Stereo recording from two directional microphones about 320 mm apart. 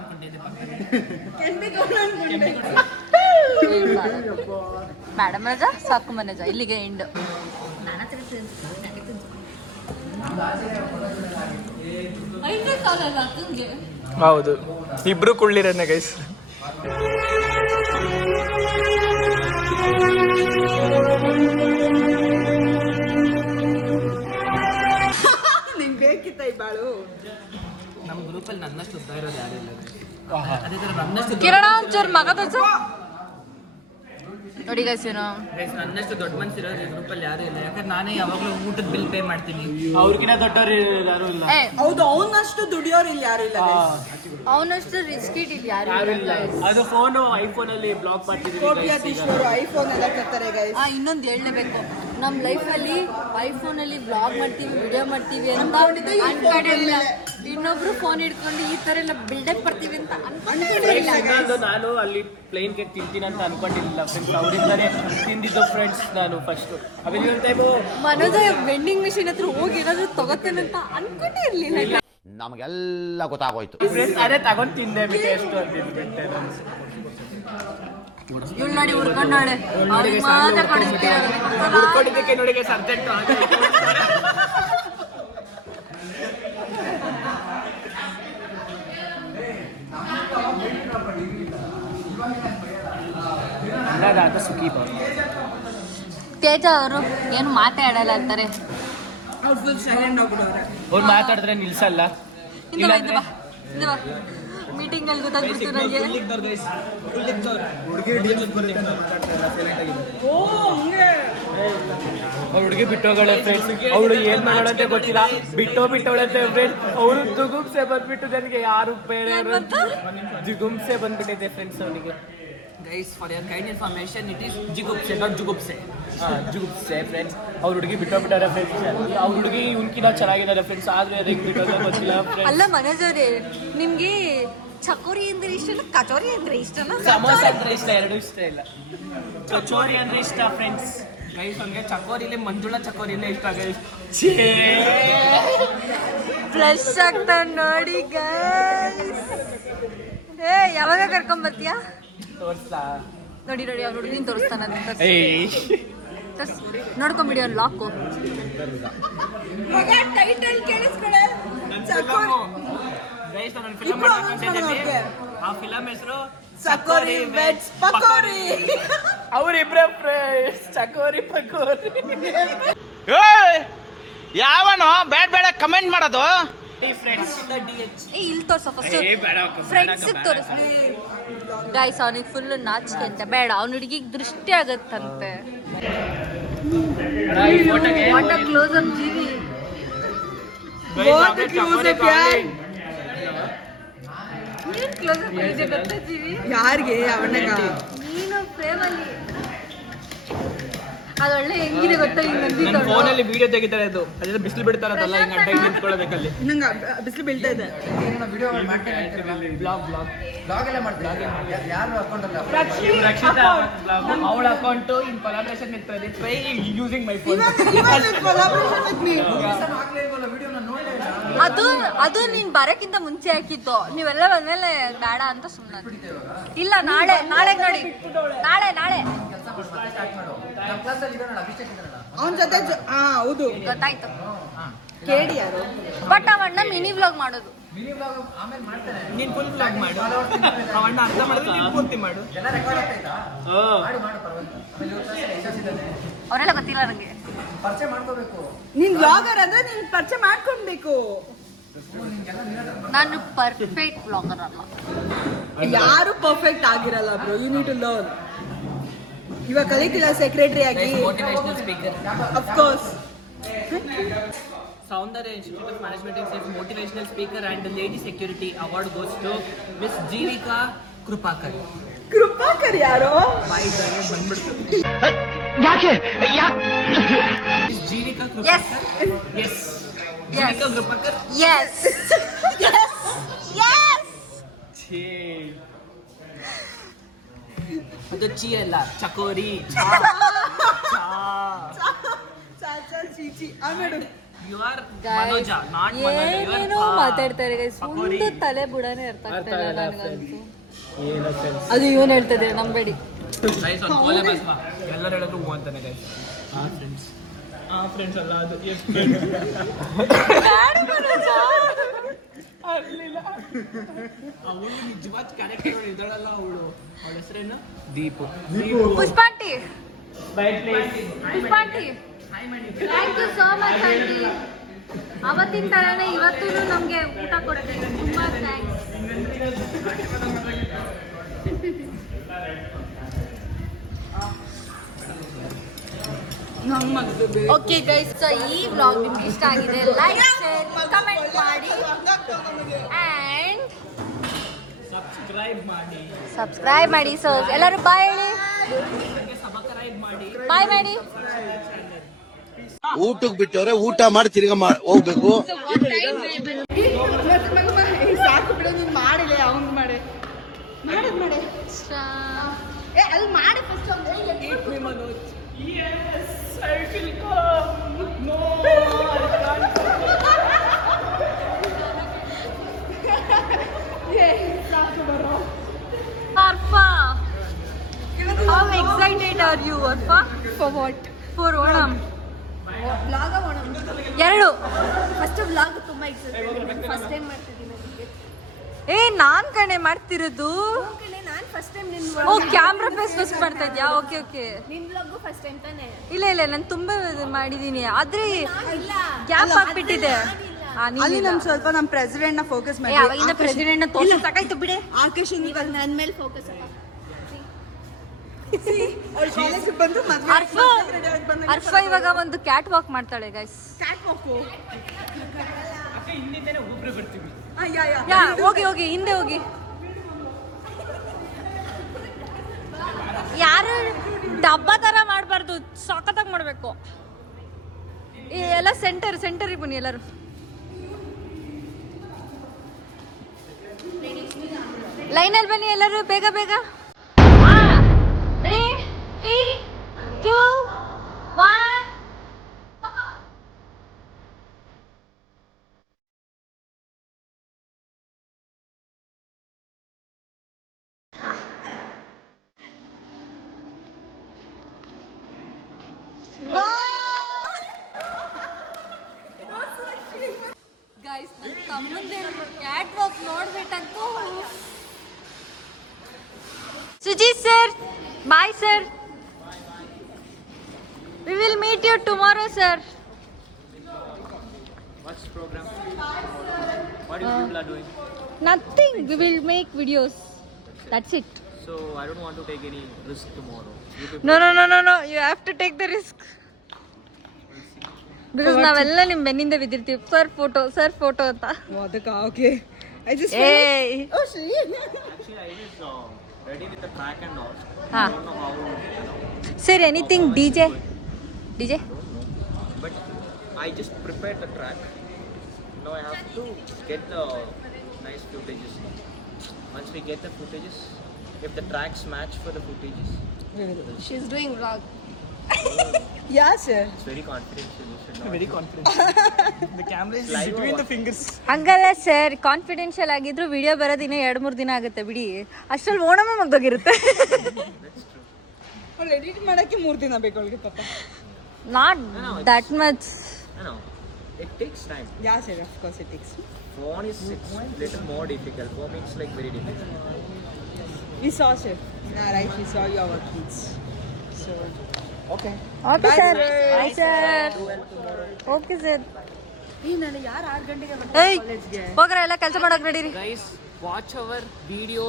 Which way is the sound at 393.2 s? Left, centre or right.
Centre.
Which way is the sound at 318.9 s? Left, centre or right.
Centre.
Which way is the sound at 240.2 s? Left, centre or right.
Right.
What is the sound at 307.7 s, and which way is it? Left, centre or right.
A man's voice, left.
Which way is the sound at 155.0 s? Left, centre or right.
Right.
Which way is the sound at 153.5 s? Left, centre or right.
Centre.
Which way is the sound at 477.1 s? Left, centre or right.
Centre.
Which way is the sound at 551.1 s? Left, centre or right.
Centre.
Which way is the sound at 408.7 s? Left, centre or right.
Right.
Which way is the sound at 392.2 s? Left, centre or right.
Centre.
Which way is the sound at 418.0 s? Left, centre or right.
Centre.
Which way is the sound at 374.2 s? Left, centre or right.
Left.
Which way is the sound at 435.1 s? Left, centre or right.
Centre.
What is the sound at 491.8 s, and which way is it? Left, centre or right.
A man's voice, left.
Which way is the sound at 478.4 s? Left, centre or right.
Centre.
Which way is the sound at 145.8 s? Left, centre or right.
Right.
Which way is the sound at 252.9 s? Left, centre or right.
Centre.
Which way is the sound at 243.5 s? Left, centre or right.
Right.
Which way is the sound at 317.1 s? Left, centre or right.
Left.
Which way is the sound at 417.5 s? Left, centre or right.
Right.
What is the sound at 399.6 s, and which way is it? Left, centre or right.
A woman's voice, centre.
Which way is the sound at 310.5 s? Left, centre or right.
Centre.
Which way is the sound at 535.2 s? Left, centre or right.
Left.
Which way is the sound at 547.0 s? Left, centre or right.
Centre.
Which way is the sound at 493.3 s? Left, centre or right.
Centre.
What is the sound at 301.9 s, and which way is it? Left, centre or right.
A woman's voice, centre.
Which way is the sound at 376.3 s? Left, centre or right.
Centre.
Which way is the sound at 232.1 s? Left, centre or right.
Centre.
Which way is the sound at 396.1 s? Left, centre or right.
Centre.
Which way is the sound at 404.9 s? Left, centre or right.
Left.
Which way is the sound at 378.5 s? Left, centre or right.
Centre.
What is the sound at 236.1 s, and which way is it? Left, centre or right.
A woman's voice, centre.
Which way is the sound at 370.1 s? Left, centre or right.
Centre.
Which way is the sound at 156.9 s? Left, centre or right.
Centre.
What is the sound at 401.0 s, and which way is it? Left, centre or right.
A woman's voice, centre.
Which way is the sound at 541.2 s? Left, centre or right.
Left.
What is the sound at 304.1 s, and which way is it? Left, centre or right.
A man's voice, centre.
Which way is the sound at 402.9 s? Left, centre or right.
Centre.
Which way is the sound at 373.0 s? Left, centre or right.
Left.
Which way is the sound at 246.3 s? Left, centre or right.
Centre.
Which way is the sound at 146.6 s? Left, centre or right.
Centre.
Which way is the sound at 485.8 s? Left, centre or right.
Centre.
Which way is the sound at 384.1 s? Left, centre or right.
Centre.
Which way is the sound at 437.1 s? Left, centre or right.
Centre.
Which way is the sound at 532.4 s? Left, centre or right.
Centre.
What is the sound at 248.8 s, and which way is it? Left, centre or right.
A woman's voice, centre.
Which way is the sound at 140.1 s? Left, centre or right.
Right.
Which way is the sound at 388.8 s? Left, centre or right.
Centre.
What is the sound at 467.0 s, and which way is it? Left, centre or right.
Speech, centre.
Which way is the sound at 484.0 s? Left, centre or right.
Centre.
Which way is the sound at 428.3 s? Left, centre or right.
Centre.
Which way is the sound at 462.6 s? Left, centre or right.
Centre.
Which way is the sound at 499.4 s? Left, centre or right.
Centre.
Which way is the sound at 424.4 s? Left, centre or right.
Centre.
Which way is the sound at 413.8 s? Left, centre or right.
Right.